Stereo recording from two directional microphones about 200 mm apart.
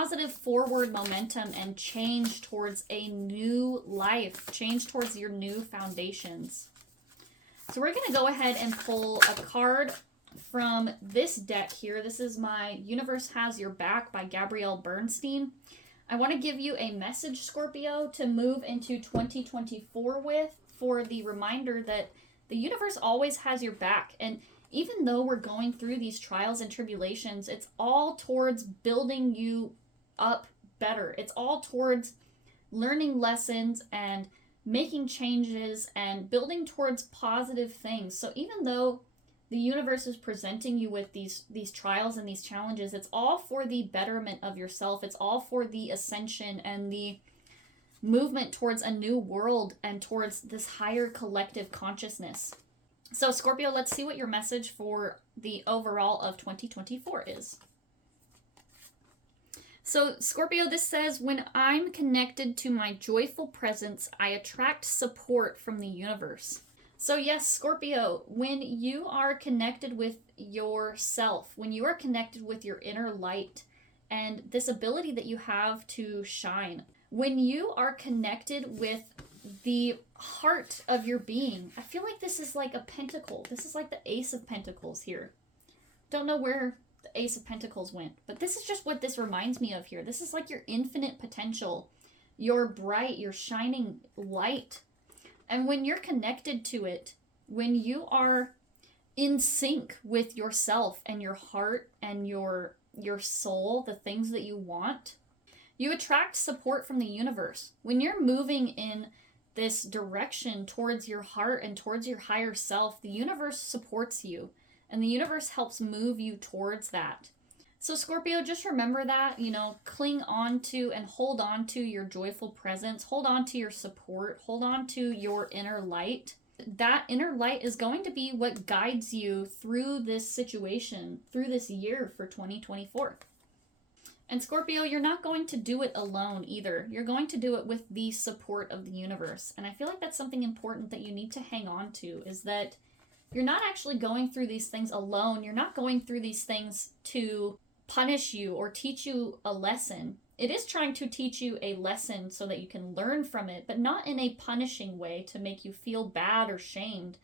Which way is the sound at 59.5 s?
45° right (ahead or behind).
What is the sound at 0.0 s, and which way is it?
Speech, 40° right (ahead or behind).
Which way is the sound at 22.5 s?
35° right (ahead or behind).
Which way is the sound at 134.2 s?
40° right (ahead or behind).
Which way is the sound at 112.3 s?
40° right (ahead or behind).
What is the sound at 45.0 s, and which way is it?
Speech, 40° right (ahead or behind).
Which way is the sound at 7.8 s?
40° right (ahead or behind).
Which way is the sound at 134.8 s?
40° right (ahead or behind).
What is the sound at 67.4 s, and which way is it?
Speech, 40° right (ahead or behind).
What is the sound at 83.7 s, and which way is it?
Speech, 40° right (ahead or behind).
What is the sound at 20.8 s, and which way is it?
Speech, 35° right (ahead or behind).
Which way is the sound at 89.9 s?
40° right (ahead or behind).